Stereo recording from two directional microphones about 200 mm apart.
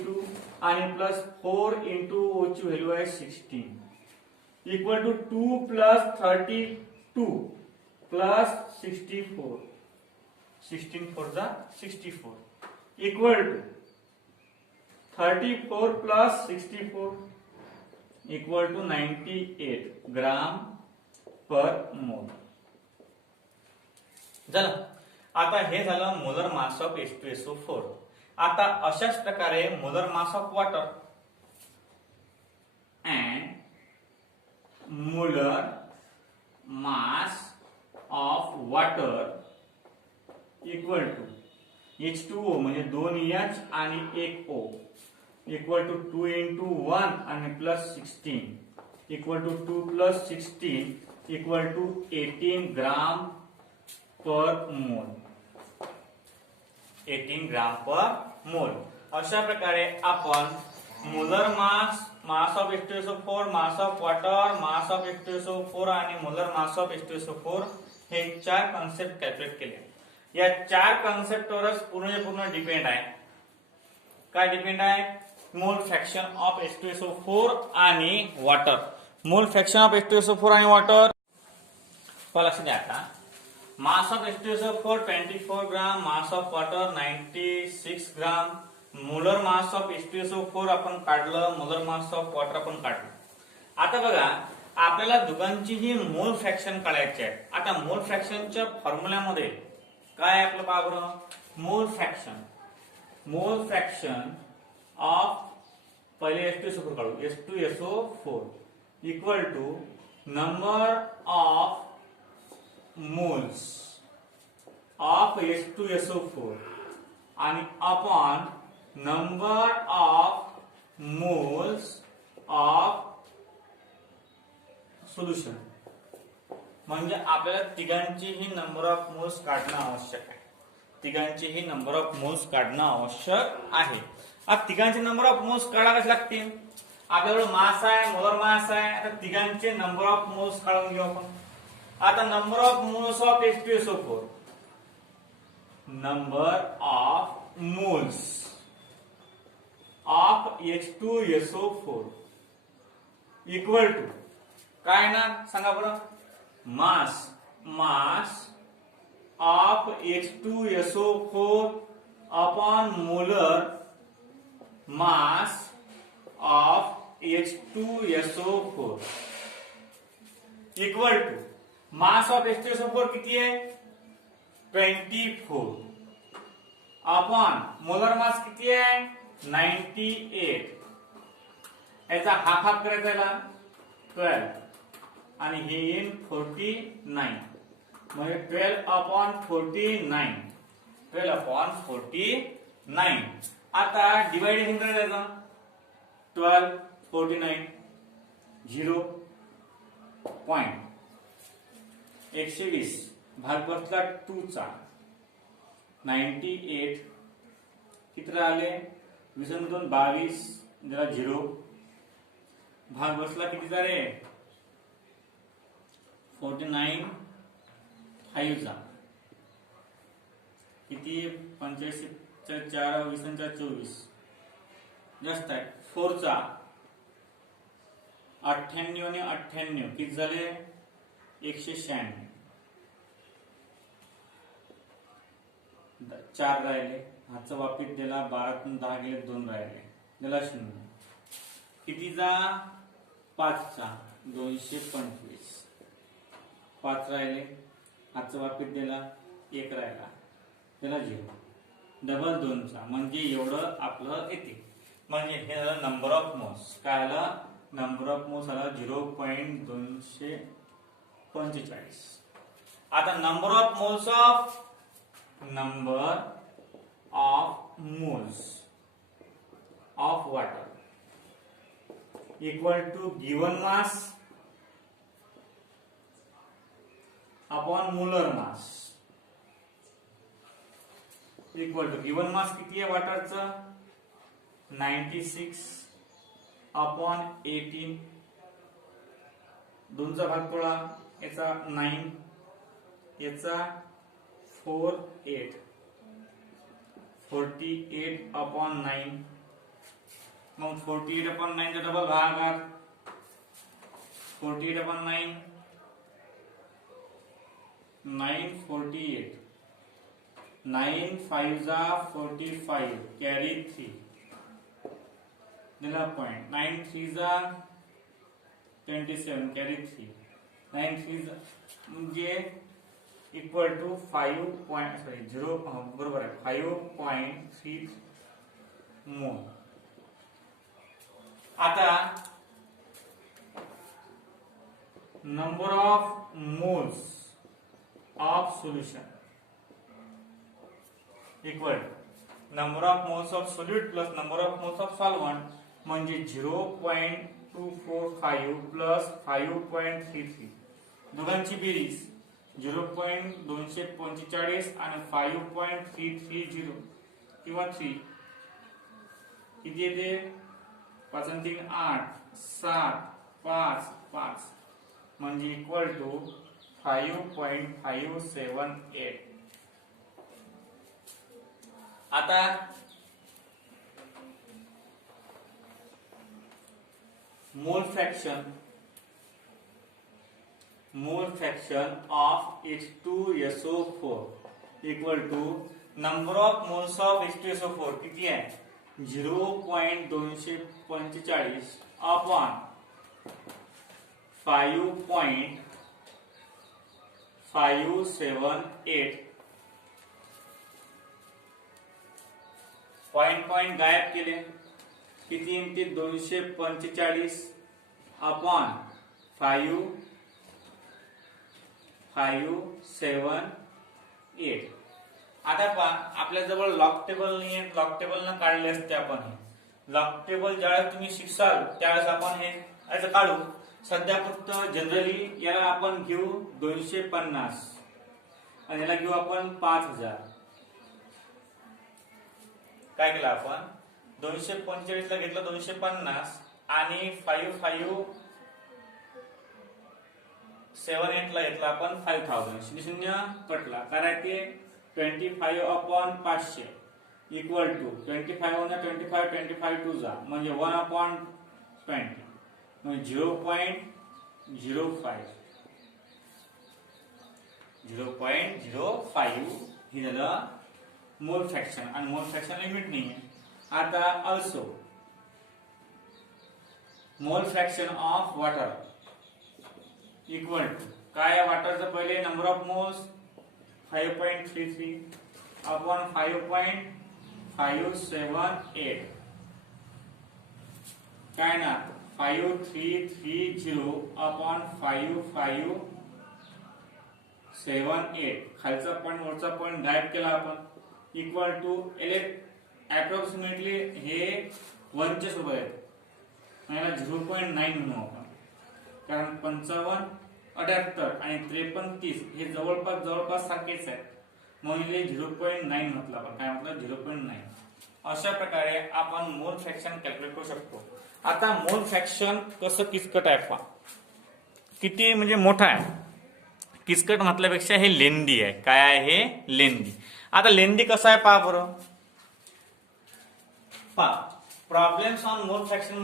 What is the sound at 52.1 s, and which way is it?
Speech, 5° left (ahead or behind).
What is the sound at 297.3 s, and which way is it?
Speech, 15° right (ahead or behind).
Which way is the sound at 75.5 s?
15° right (ahead or behind).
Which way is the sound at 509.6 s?
30° right (ahead or behind).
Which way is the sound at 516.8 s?
Centre (ahead or behind).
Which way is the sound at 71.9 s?
10° right (ahead or behind).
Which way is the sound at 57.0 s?
10° right (ahead or behind).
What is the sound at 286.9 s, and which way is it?
Speech, 15° right (ahead or behind).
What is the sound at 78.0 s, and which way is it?
Speech, 40° right (ahead or behind).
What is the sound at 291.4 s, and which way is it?
Speech, 15° right (ahead or behind).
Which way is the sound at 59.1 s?
10° right (ahead or behind).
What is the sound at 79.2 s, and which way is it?
A man's voice, 30° right (ahead or behind).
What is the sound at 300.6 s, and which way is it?
A man's voice, 20° right (ahead or behind).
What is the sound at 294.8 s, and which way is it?
Speech, 15° right (ahead or behind).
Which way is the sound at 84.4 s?
Centre (ahead or behind).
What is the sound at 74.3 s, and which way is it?
A man's voice, 5° right (ahead or behind).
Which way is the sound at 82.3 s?
30° right (ahead or behind).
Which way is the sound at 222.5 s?
20° right (ahead or behind).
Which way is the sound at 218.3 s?
25° right (ahead or behind).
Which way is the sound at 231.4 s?
25° right (ahead or behind).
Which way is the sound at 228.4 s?
25° right (ahead or behind).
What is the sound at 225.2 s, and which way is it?
Speech, 20° right (ahead or behind).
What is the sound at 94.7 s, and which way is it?
Speech, centre (ahead or behind).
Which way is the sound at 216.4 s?
25° right (ahead or behind).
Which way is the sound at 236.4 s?
25° right (ahead or behind).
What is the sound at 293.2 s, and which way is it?
Speech, 15° right (ahead or behind).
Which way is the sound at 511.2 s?
15° right (ahead or behind).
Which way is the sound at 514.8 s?
10° left (ahead or behind).